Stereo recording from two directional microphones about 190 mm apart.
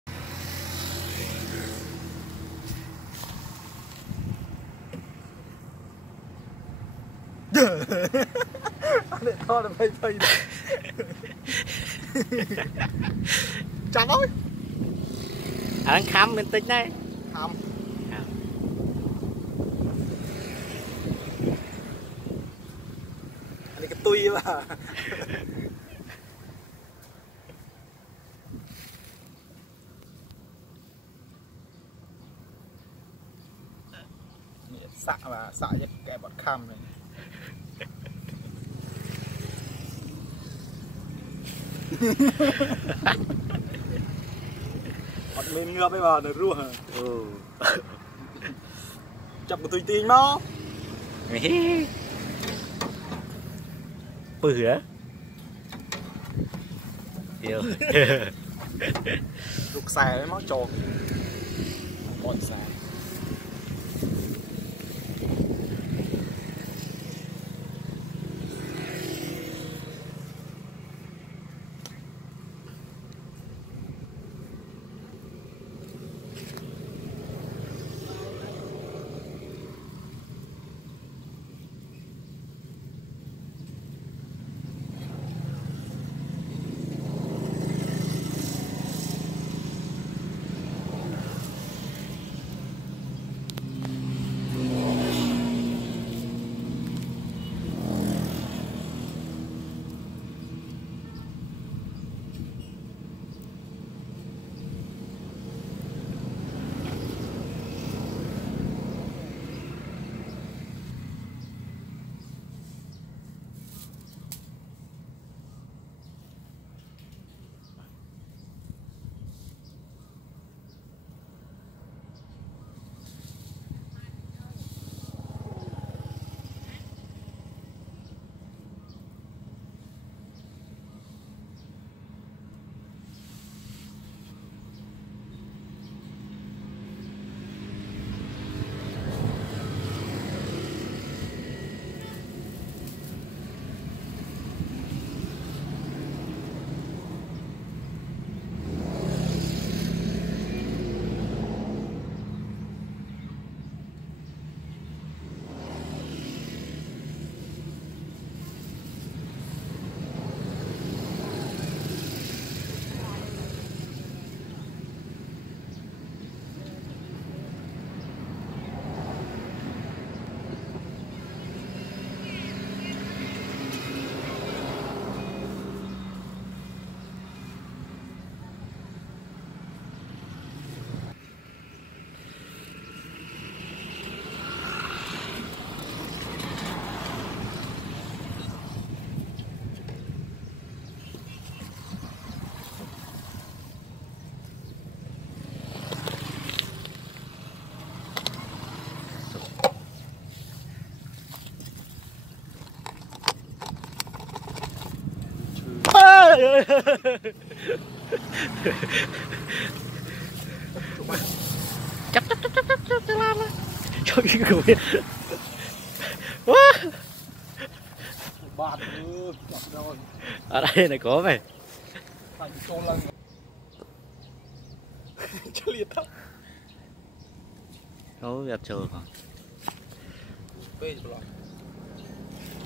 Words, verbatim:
Anh định to là phây phây đấy. Chào ơi. Anh khám bên tích đấy. Khám. Anh cái tui mà. Xạ và xạ nhất cái bọn khăm này. Bọn mình ngựa bây giờ nó rùa hả? Ừ. Chậm của tùy tin mà. Bự hả? Yêu. Rụt xài đấy máu tròn. Bọn xài. Chấp chấp chấp chấp chấp chấp chấp làm á. Trời ơi cậu biết. Quá. Bạt ư, rồi. Ở đây này có mày. Thành cô lăng. Chưa liệt thấp. Không biết chờ còn. Bê rồi.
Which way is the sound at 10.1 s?
10° right (ahead or behind).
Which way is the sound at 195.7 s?
20° left (ahead or behind).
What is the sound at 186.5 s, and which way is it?
Vehicle, 5° left (ahead or behind).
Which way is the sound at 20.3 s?
50° right (ahead or behind).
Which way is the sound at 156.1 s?
45° right (ahead or behind).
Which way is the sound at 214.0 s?
10° right (ahead or behind).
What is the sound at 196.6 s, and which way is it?
Purr, 30° left (ahead or behind).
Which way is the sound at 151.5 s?
25° right (ahead or behind).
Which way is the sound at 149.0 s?
50° right (ahead or behind).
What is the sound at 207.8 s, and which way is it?
Vehicle, 25° left (ahead or behind).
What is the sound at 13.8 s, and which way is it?
Speech, 15° left (ahead or behind).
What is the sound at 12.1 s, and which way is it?
Speech, 15° left (ahead or behind).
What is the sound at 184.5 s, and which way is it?
Vehicle, 15° right (ahead or behind).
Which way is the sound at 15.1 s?
60° right (ahead or behind).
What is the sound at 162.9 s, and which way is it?
Vehicle, 50° right (ahead or behind).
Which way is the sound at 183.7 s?
40° right (ahead or behind).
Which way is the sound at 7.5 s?
15° left (ahead or behind).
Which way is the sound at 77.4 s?
40° right (ahead or behind).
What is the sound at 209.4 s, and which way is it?
Vehicle, 5° right (ahead or behind).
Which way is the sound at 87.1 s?
30° right (ahead or behind).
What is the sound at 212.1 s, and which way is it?
Vehicle, 5° right (ahead or behind).